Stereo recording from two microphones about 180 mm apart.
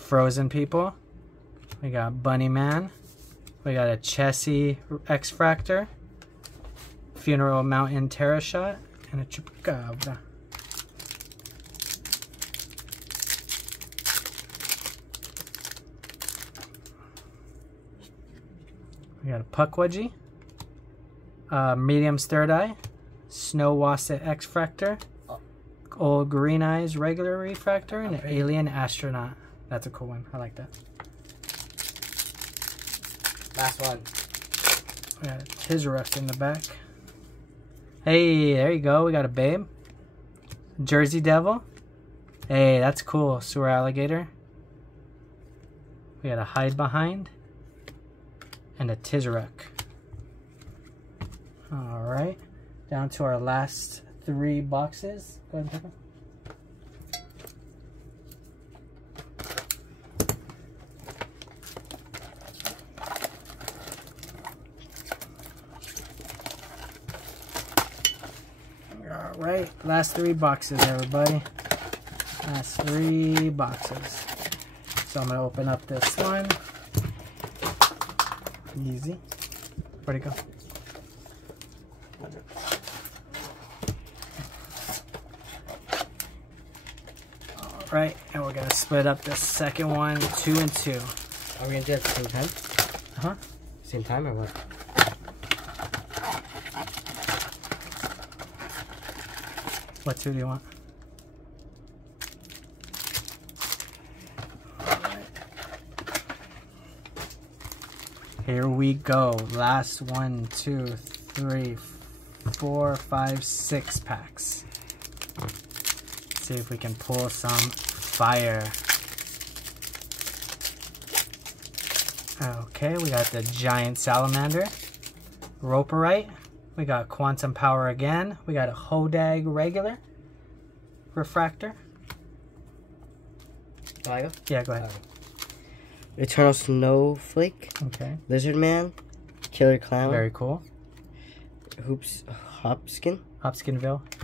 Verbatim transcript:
Frozen people. We got Bunny Man. We got a Chessie X-Fractor. Funeral Mountain Terra Shot. And a Chupacabra. We got a Pukwudgie. Uh, Medium's Third Eye. Snow Wasset X-Fractor. Old Green Eyes Regular Refractor. And an Alien Astronaut. That's a cool one. I like that. Last one. We got a Tizaruk in the back. Hey, there you go. We got a Babe. Jersey Devil. Hey, that's cool. Sewer Alligator. We got a Hide Behind. And a Tizaruk. Alright. Down to our last three boxes. Go ahead and pick them. Alright, last three boxes, everybody. Last three boxes. So I'm going to open up this one. Easy. Where'd it go? Alright, and we're going to split up the second one, two and two. Are we going to do it at the same time? Uh-huh. Same time or what? What two do you want? Alright. Here we go. Last one, two, three, four, five, six packs. Let's see if we can pull some fire. Okay, we got the Giant Salamander. Roperite. We got Quantum Power again. We got a Hodag Regular Refractor. Oh, I go? Yeah, go ahead. Right. Eternal Snowflake. Okay. Lizard Man. Killer Clown. Very cool. Hoops Hopskin. Hopskinville.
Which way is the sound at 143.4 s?
5° right (ahead or behind).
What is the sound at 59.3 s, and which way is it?
Typewriter, 10° right (ahead or behind).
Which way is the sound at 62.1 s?
5° right (ahead or behind).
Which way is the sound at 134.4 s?
10° right (ahead or behind).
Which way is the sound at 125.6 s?
Centre (ahead or behind).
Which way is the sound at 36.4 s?
10° right (ahead or behind).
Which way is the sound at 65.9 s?
5° right (ahead or behind).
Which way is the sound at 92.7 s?
Centre (ahead or behind).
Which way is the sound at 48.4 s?
5° left (ahead or behind).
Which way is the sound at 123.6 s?
5° right (ahead or behind).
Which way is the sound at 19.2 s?
Centre (ahead or behind).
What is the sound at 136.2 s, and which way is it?
Speech, 50° left (ahead or behind).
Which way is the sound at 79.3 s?
45° left (ahead or behind).